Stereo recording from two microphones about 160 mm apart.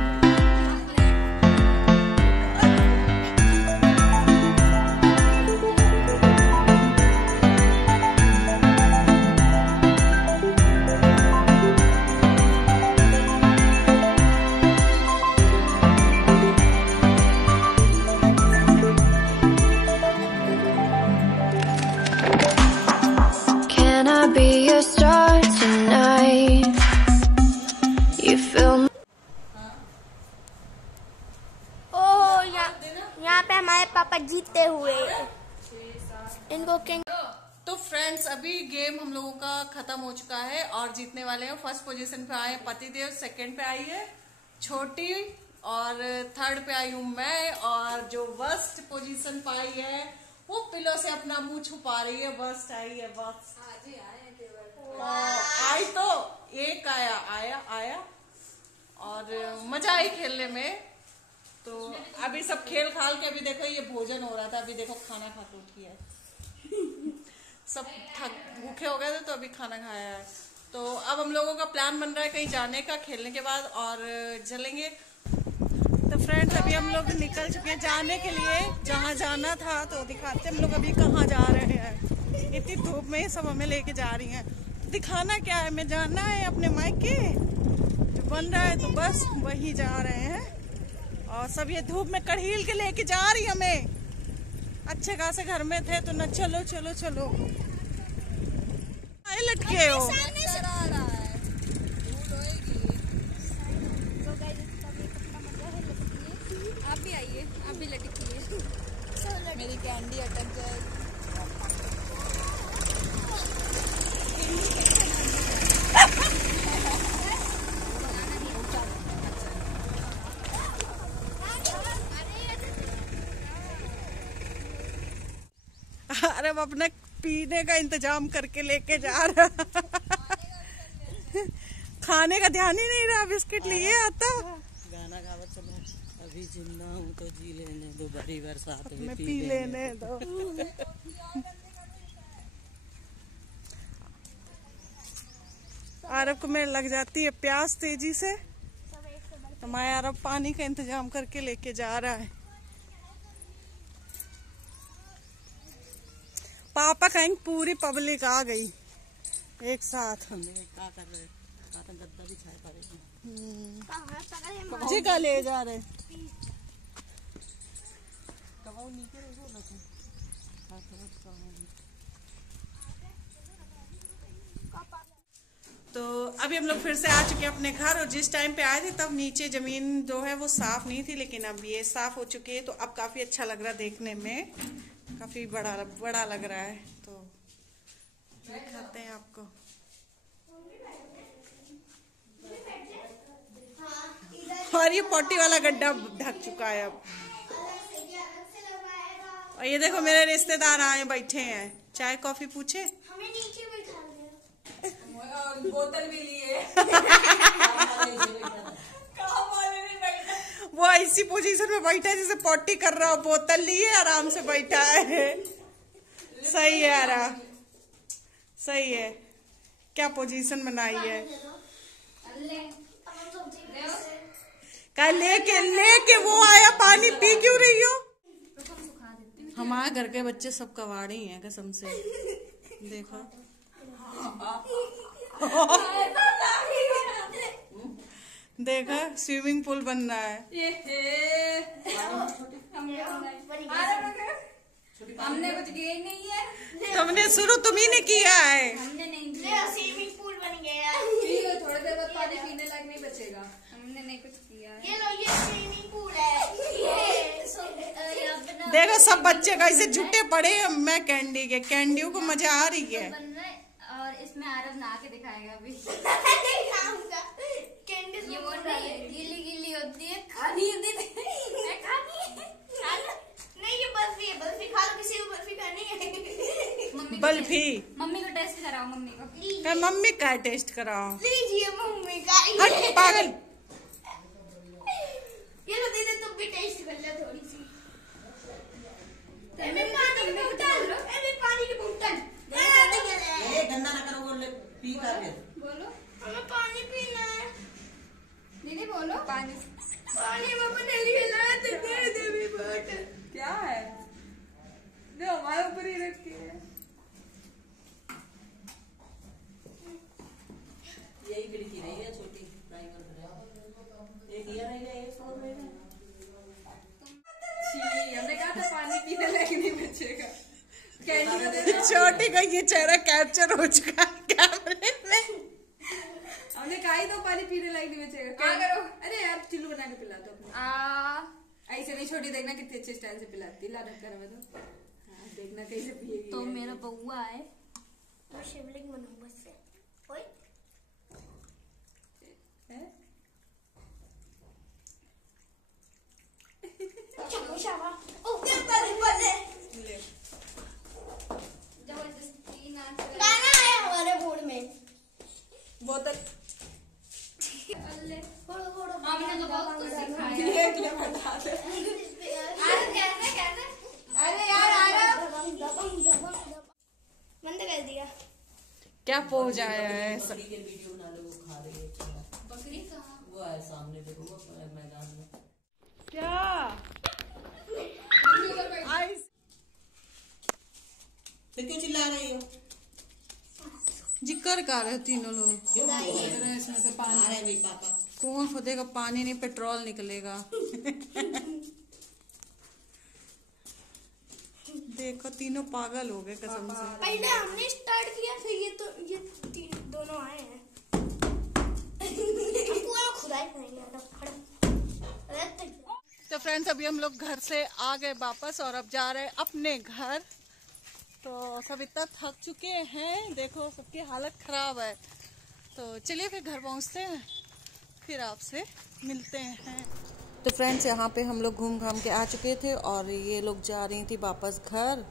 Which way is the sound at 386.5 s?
50° left (ahead or behind).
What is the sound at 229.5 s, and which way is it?
A man's voice, centre (ahead or behind).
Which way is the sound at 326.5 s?
50° left (ahead or behind).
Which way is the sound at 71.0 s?
Centre (ahead or behind).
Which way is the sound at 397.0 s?
20° right (ahead or behind).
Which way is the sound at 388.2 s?
5° left (ahead or behind).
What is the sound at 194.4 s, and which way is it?
A woman's voice, centre (ahead or behind).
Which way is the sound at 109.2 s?
25° left (ahead or behind).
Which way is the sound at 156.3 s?
15° right (ahead or behind).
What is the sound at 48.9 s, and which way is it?
A woman's voice, 30° left (ahead or behind).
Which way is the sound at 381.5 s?
70° right (ahead or behind).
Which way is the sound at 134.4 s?
45° left (ahead or behind).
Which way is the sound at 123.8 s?
70° right (ahead or behind).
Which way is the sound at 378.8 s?
15° left (ahead or behind).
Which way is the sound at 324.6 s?
5° left (ahead or behind).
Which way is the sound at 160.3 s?
75° left (ahead or behind).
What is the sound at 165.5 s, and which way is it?
Speech, 20° right (ahead or behind).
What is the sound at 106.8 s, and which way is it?
Vehicle, 60° left (ahead or behind).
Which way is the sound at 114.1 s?
40° right (ahead or behind).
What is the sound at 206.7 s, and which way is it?
Snicker, 5° right (ahead or behind).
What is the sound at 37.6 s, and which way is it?
Speech, centre (ahead or behind).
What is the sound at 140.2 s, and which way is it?
Speech, 70° left (ahead or behind).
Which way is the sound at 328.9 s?
60° left (ahead or behind).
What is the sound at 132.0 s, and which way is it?
Speech, 15° right (ahead or behind).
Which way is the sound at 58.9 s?
10° left (ahead or behind).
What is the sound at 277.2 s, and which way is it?
Speech, 5° right (ahead or behind).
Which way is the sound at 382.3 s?
15° right (ahead or behind).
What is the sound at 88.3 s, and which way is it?
A woman's voice, centre (ahead or behind).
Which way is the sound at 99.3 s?
5° right (ahead or behind).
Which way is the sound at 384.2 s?
Centre (ahead or behind).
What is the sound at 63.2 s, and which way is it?
Speech, 35° left (ahead or behind).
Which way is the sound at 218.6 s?
10° right (ahead or behind).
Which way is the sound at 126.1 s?
Centre (ahead or behind).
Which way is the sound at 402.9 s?
20° right (ahead or behind).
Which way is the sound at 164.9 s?
45° right (ahead or behind).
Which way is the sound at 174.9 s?
15° left (ahead or behind).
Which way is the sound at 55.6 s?
10° left (ahead or behind).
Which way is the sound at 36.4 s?
35° left (ahead or behind).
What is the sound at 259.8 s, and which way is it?
Speech, centre (ahead or behind).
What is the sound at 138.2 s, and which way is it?
Speech, 90° left.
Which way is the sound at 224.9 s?
5° right (ahead or behind).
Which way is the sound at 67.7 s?
Centre (ahead or behind).